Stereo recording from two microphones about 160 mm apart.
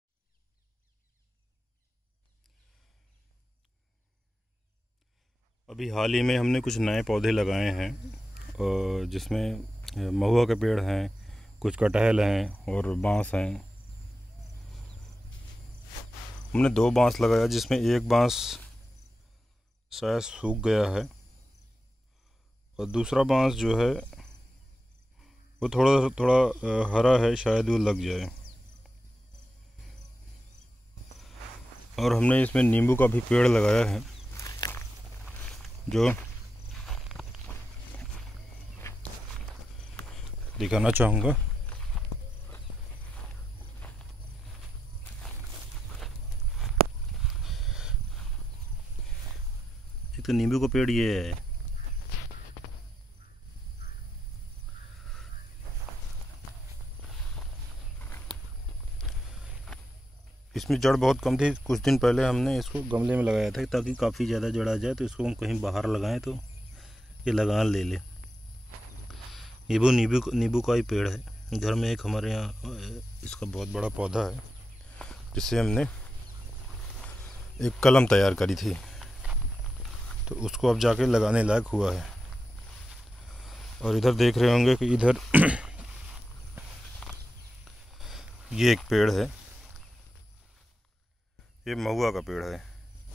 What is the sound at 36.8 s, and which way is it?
Walk, centre (ahead or behind).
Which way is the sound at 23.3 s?
5° right (ahead or behind).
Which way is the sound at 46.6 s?
Centre (ahead or behind).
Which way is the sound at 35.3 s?
5° left (ahead or behind).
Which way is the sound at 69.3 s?
Centre (ahead or behind).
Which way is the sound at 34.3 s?
20° left (ahead or behind).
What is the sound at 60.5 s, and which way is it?
Speech, centre (ahead or behind).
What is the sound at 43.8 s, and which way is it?
Walk, 10° left (ahead or behind).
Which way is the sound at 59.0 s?
5° right (ahead or behind).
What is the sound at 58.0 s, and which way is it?
Walk, 10° left (ahead or behind).